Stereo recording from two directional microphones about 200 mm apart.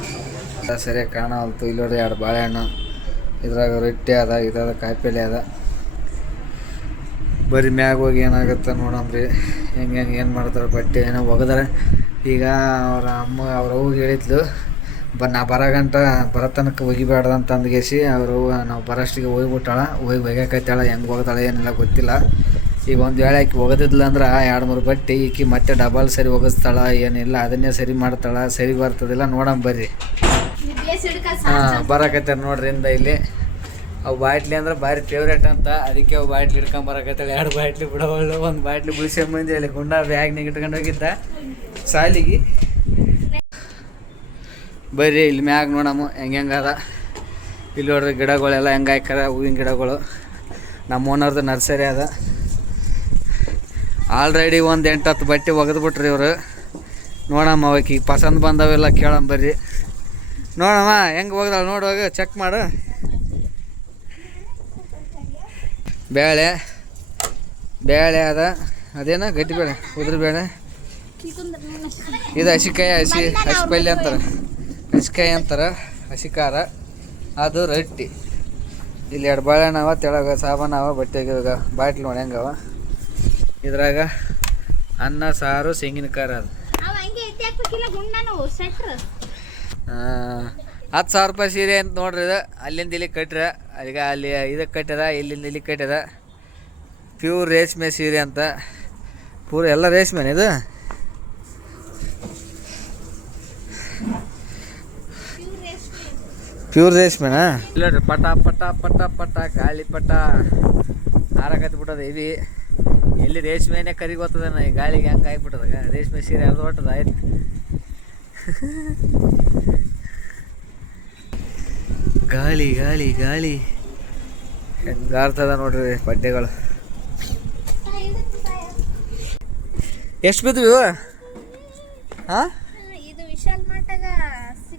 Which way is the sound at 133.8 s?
5° right (ahead or behind).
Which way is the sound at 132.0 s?
15° right (ahead or behind).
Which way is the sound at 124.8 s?
10° right (ahead or behind).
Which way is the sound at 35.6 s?
25° right (ahead or behind).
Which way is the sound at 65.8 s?
Centre (ahead or behind).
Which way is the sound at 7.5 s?
5° right (ahead or behind).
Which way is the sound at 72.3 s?
5° right (ahead or behind).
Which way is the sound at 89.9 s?
Centre (ahead or behind).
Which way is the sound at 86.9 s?
35° left (ahead or behind).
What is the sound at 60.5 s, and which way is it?
Speech, 15° right (ahead or behind).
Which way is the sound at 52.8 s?
15° right (ahead or behind).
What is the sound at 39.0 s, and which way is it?
A man's voice, 10° right (ahead or behind).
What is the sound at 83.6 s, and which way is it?
Speech, 10° right (ahead or behind).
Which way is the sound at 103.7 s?
10° right (ahead or behind).